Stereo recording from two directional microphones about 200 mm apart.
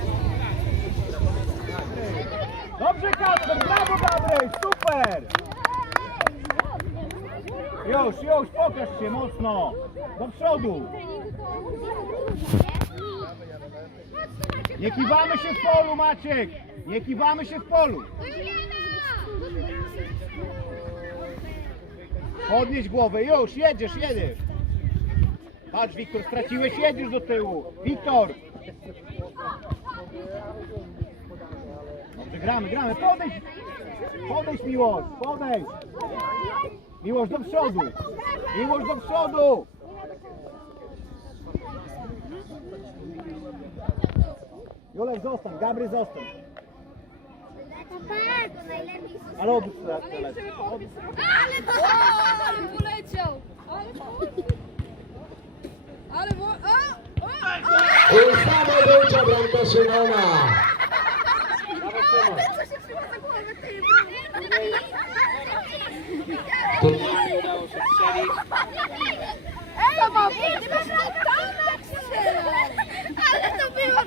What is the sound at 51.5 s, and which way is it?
Speech, 45° left (ahead or behind).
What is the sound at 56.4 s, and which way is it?
Music, 50° left (ahead or behind).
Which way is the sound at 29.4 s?
15° right (ahead or behind).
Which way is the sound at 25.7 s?
45° left (ahead or behind).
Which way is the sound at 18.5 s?
45° left (ahead or behind).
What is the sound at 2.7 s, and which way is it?
Run, 30° left (ahead or behind).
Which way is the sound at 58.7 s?
40° left (ahead or behind).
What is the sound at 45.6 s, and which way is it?
Speech, 45° right (ahead or behind).